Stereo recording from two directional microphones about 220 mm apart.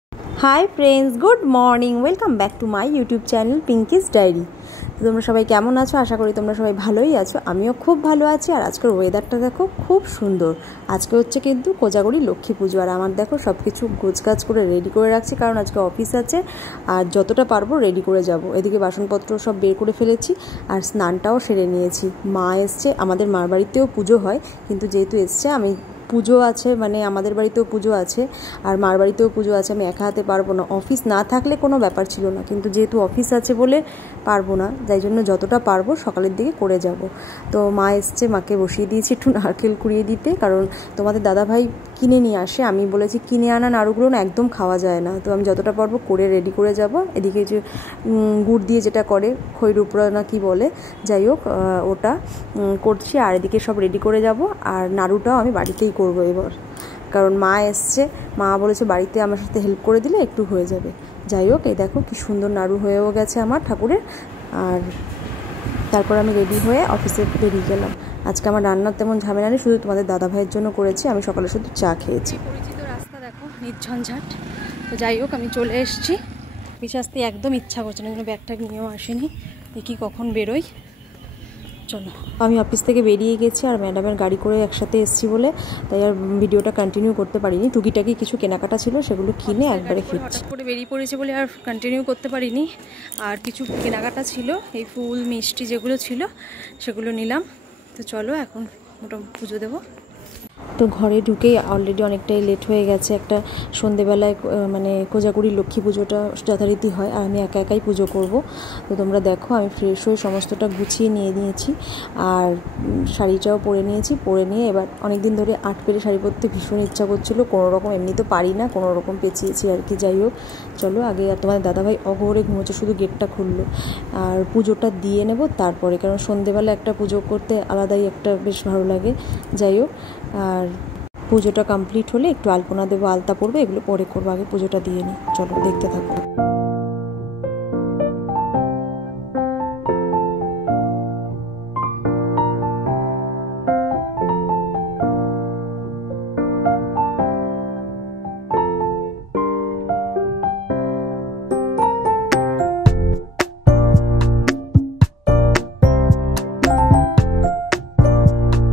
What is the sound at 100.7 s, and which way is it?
Speech, 25° left (ahead or behind).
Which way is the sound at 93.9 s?
15° right (ahead or behind).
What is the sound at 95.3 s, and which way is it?
Speech, 5° left (ahead or behind).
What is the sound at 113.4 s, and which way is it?
A woman's voice, 20° left (ahead or behind).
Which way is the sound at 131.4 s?
20° left (ahead or behind).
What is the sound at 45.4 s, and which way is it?
A woman's voice, 10° left (ahead or behind).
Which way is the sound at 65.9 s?
20° left (ahead or behind).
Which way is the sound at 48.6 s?
15° left (ahead or behind).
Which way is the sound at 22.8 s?
15° left (ahead or behind).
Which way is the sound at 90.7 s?
5° left (ahead or behind).